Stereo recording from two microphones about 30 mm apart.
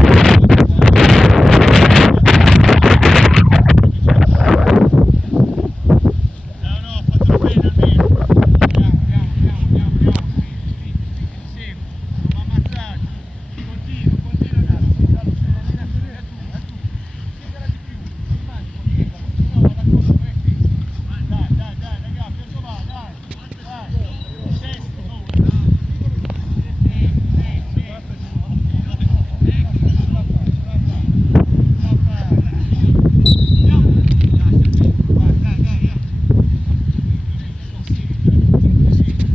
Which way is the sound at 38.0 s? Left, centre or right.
Centre.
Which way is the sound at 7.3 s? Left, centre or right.
Centre.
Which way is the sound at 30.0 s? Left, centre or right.
Centre.